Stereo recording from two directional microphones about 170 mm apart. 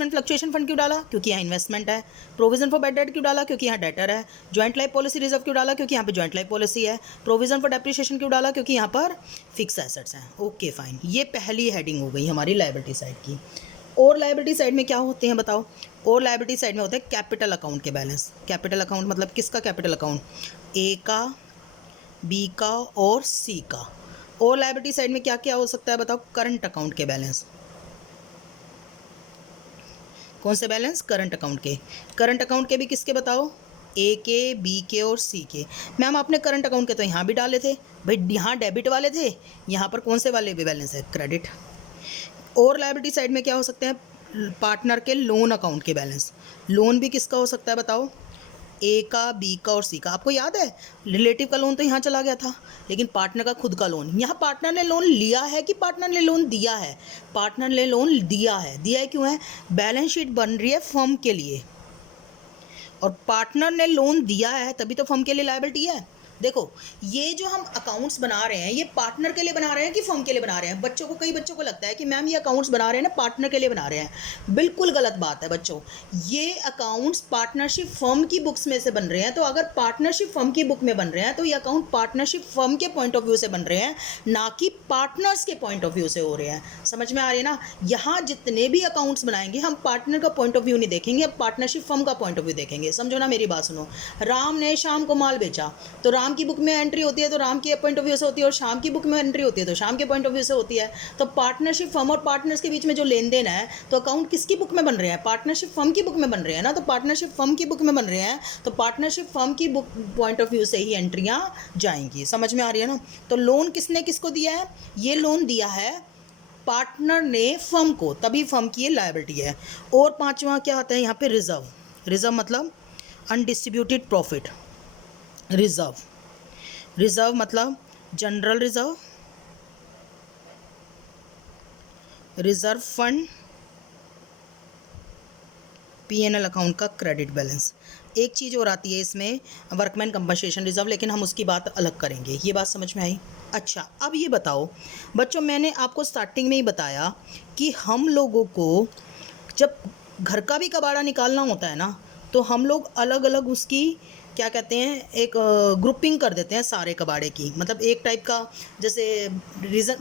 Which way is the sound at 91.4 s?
35° left (ahead or behind).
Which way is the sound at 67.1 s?
45° left (ahead or behind).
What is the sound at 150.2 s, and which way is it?
Speech, 40° left (ahead or behind).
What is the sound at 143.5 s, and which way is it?
Speech, 45° left (ahead or behind).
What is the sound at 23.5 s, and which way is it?
Speech, 35° left (ahead or behind).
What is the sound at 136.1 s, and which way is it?
Speech, 50° left (ahead or behind).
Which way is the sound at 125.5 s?
50° left (ahead or behind).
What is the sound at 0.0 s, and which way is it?
Speech, 40° left (ahead or behind).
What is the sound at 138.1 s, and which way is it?
Speech, 50° left (ahead or behind).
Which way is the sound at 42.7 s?
45° left (ahead or behind).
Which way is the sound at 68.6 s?
45° left (ahead or behind).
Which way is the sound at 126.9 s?
50° left (ahead or behind).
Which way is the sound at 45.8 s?
45° left (ahead or behind).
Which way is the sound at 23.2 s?
15° left (ahead or behind).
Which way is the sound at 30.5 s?
45° left (ahead or behind).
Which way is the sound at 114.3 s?
35° left (ahead or behind).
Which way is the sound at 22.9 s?
40° left (ahead or behind).